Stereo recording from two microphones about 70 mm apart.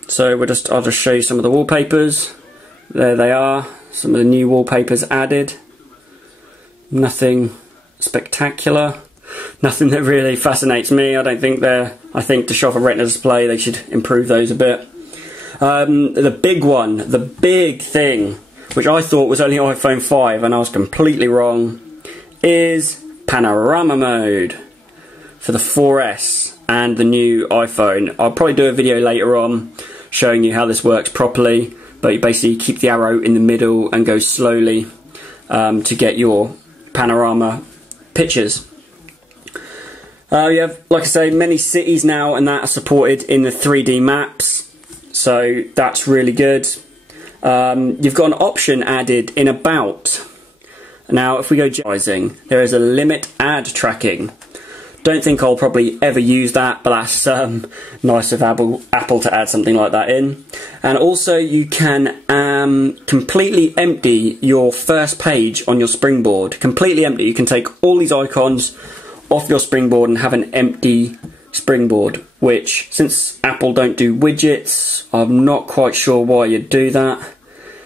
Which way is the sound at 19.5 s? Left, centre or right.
Right.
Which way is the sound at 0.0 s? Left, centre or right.
Right.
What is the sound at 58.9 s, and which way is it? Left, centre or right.
Speech, right.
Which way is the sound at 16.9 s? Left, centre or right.
Right.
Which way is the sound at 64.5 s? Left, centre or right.
Right.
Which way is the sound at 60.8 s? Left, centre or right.
Right.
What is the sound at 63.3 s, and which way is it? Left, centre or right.
Speech, right.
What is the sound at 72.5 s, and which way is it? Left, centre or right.
Speech, right.